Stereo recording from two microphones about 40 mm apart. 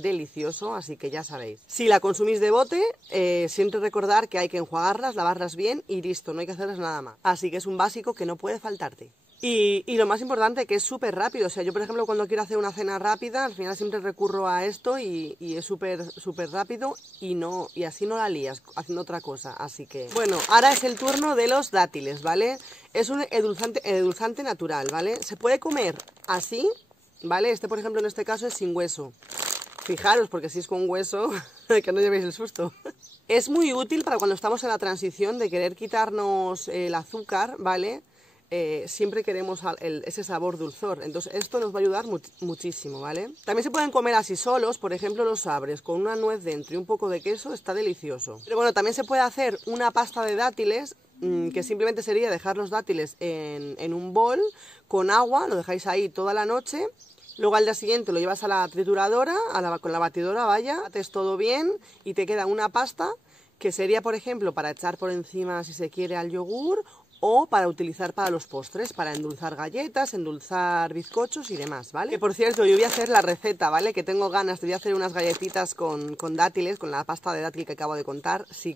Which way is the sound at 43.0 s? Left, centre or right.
Right.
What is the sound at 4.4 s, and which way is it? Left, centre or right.
Speech, right.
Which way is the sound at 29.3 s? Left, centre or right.
Right.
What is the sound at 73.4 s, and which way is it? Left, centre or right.
Speech, right.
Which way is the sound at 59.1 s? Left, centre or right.
Right.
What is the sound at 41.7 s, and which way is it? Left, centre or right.
Speech, right.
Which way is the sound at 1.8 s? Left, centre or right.
Centre.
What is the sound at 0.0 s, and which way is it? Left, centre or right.
Speech, right.